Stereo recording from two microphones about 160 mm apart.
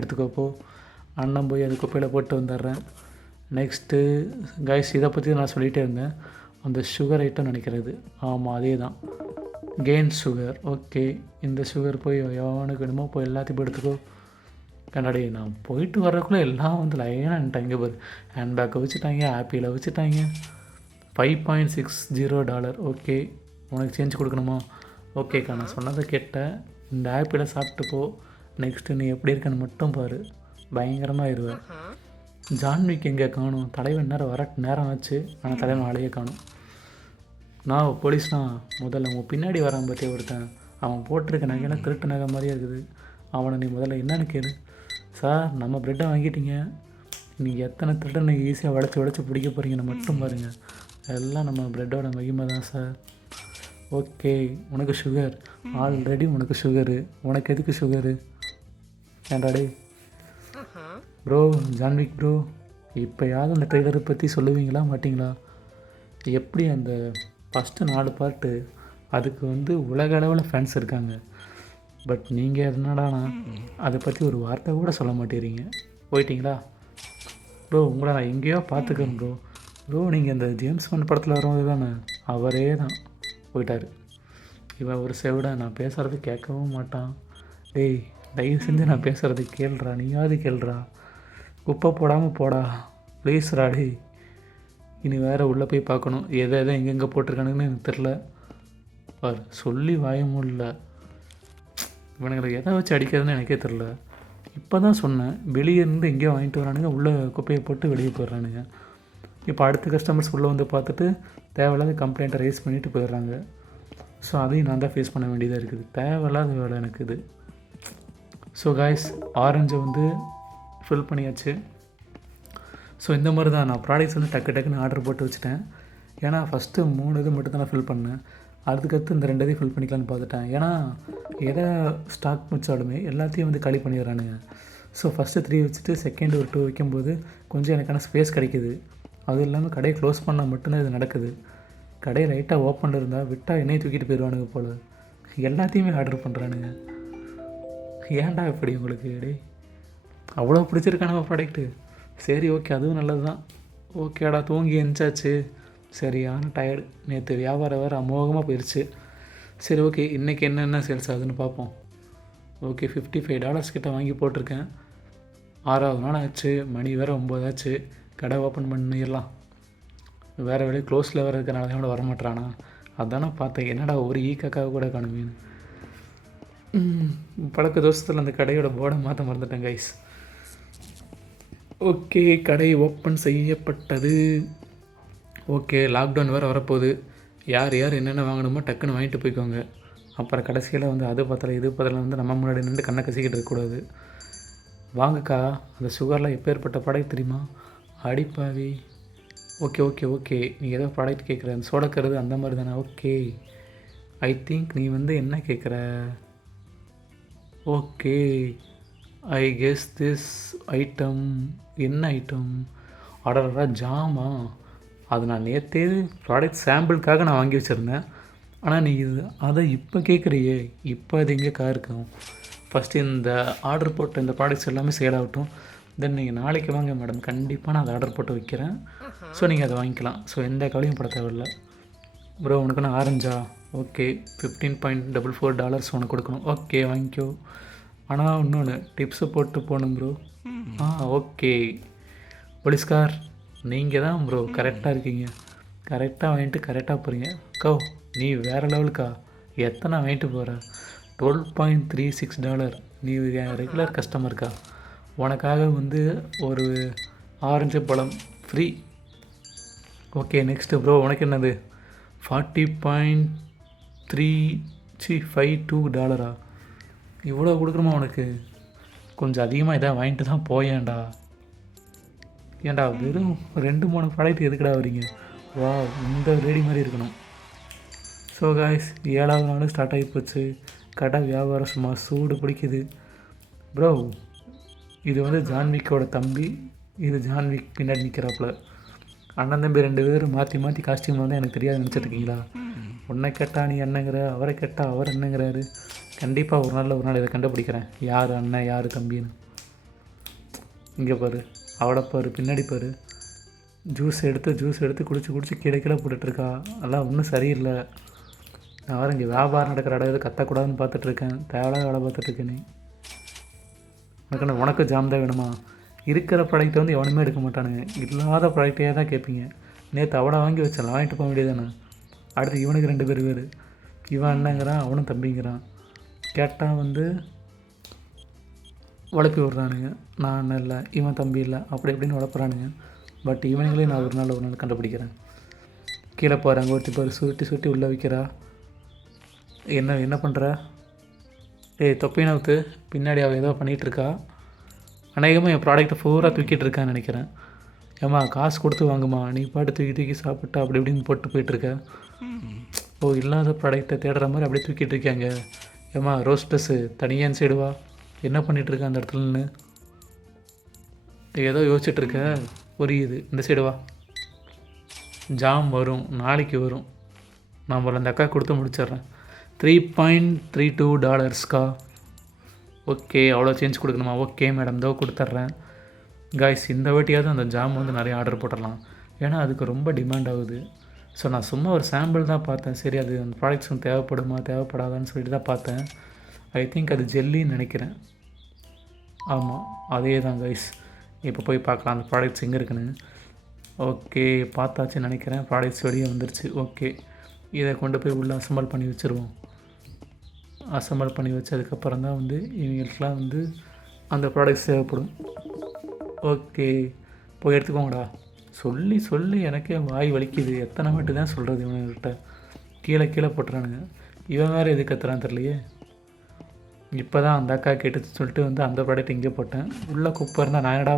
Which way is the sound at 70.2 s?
20° right (ahead or behind).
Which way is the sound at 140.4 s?
20° right (ahead or behind).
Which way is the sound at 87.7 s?
10° right (ahead or behind).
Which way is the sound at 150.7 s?
10° right (ahead or behind).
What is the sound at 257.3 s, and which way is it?
Speech, centre (ahead or behind).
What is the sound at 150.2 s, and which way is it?
Speech, 20° right (ahead or behind).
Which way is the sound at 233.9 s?
5° right (ahead or behind).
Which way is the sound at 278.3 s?
15° right (ahead or behind).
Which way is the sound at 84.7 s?
Centre (ahead or behind).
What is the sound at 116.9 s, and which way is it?
Speech, 10° right (ahead or behind).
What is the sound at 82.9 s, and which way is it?
Cash register, 5° right (ahead or behind).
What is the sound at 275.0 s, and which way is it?
Speech, centre (ahead or behind).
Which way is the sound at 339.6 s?
20° right (ahead or behind).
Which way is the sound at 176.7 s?
20° right (ahead or behind).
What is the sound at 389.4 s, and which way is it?
Speech, centre (ahead or behind).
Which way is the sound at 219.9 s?
20° right (ahead or behind).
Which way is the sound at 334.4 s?
20° right (ahead or behind).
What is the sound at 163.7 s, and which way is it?
Speech, centre (ahead or behind).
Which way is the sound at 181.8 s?
25° right (ahead or behind).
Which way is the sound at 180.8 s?
Centre (ahead or behind).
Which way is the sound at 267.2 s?
30° right (ahead or behind).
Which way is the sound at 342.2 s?
Centre (ahead or behind).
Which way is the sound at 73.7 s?
15° right (ahead or behind).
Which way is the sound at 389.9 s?
10° right (ahead or behind).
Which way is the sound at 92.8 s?
10° right (ahead or behind).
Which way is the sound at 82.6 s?
10° right (ahead or behind).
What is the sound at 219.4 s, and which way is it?
Speech, 40° right (ahead or behind).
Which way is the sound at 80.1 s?
20° right (ahead or behind).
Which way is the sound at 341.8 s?
15° right (ahead or behind).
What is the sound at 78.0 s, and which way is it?
Speech, 15° right (ahead or behind).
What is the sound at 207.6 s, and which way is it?
Speech, 5° right (ahead or behind).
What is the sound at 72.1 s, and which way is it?
Speech, 10° right (ahead or behind).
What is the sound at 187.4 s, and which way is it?
Speech, 10° right (ahead or behind).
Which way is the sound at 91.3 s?
10° right (ahead or behind).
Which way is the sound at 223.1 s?
Centre (ahead or behind).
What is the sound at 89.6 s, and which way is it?
Speech, 15° right (ahead or behind).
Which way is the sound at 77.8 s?
Centre (ahead or behind).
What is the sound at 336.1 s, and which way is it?
Speech, 20° right (ahead or behind).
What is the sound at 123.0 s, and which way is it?
Speech, 10° right (ahead or behind).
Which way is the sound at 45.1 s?
10° right (ahead or behind).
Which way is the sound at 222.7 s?
15° right (ahead or behind).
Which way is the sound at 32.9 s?
10° right (ahead or behind).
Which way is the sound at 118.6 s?
5° right (ahead or behind).